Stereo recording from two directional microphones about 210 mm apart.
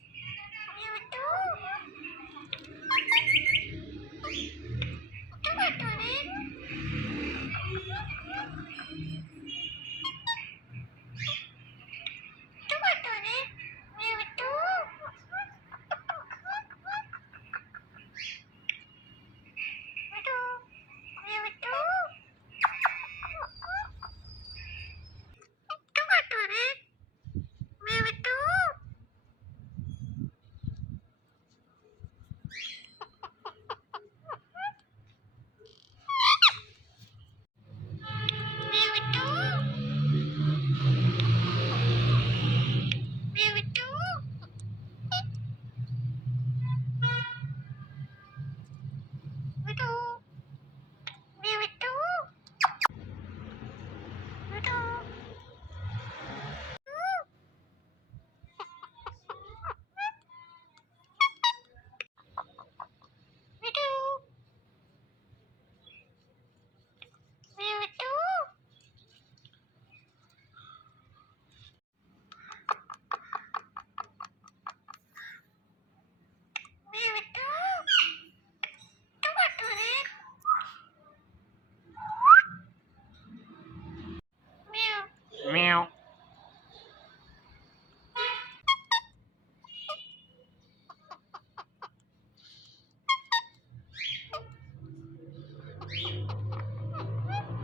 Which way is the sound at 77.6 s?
25° left (ahead or behind).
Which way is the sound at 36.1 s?
5° left (ahead or behind).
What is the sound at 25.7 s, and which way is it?
Turkey, 5° left (ahead or behind).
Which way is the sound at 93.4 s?
10° left (ahead or behind).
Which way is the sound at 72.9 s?
25° left (ahead or behind).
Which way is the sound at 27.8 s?
5° left (ahead or behind).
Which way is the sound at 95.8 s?
Centre (ahead or behind).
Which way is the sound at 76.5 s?
30° left (ahead or behind).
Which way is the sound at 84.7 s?
Centre (ahead or behind).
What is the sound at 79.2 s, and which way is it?
Music, 30° left (ahead or behind).